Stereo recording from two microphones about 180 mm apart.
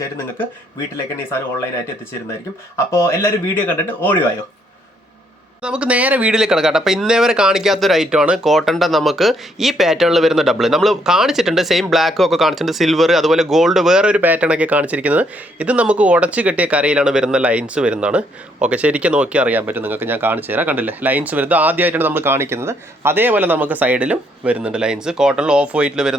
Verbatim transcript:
തീർച്ചയായിട്ടും നിങ്ങൾക്ക് വീട്ടിലേക്ക് തന്നെ ഈ സാധനം ഓൺലൈനായിട്ട് എത്തിച്ചേരുന്നതായിരിക്കും. അപ്പോൾ എല്ലാവരും വീഡിയോ കണ്ടിട്ട് ഓടിവായോ. നമുക്ക് നേരെ വീഡിയോയിലേക്ക് കിടക്കാം. അപ്പോൾ ഇന്നേ വരെ കാണിക്കാത്തൊരു ഐറ്റമാണ് കോട്ടൻ്റെ നമുക്ക് ഈ പാറ്റേണിൽ വരുന്ന ഡബിൾ. നമ്മൾ കാണിച്ചിട്ടുണ്ട്, സെയിം ബ്ലാക്കും ഒക്കെ കാണിച്ചിട്ടുണ്ട്, സിൽവർ അതുപോലെ ഗോൾഡ് വേറെ ഒരു പാറ്റേൺ ഒക്കെ കാണിച്ചിരിക്കുന്നത്. ഇത് നമുക്ക് ഉടച്ച് കെട്ടിയ കരയിലാണ് വരുന്ന ലൈൻസ് വരുന്നതാണ്. ഓക്കെ, ശരിക്കും നോക്കി അറിയാൻ പറ്റും നിങ്ങൾക്ക്. ഞാൻ കാണിച്ചു തരാം. കണ്ടില്ലേ ലൈൻസ് വരുന്നത് ആദ്യമായിട്ടാണ് നമ്മൾ കാണിക്കുന്നത്. അതേപോലെ നമുക്ക് സൈഡിലും വരുന്നുണ്ട് ലൈൻസ്. കോട്ടണിൽ ഓഫ് വൈറ്റിൽ വരുന്ന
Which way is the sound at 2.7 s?
15° left (ahead or behind).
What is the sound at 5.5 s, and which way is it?
Speech, 5° right (ahead or behind).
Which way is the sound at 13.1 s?
Centre (ahead or behind).